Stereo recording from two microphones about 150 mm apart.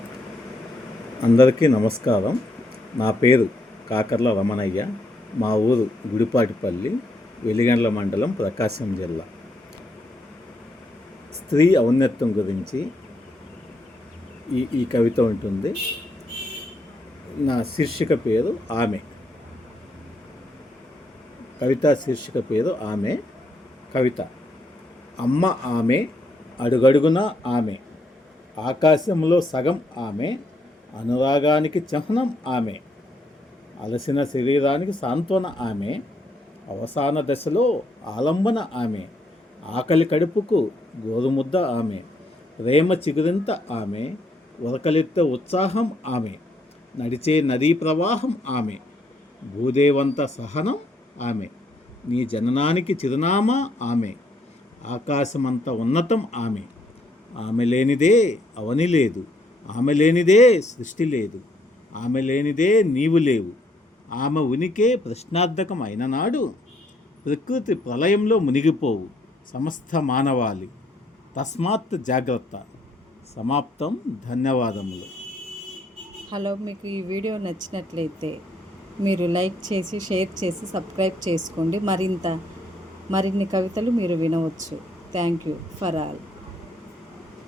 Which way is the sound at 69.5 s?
60° left (ahead or behind).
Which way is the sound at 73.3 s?
45° left (ahead or behind).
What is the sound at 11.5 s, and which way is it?
Speech, 30° left (ahead or behind).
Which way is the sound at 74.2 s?
60° left (ahead or behind).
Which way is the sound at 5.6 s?
20° left (ahead or behind).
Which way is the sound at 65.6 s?
60° left (ahead or behind).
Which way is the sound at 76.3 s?
30° right (ahead or behind).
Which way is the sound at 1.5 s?
30° left (ahead or behind).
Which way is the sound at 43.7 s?
45° left (ahead or behind).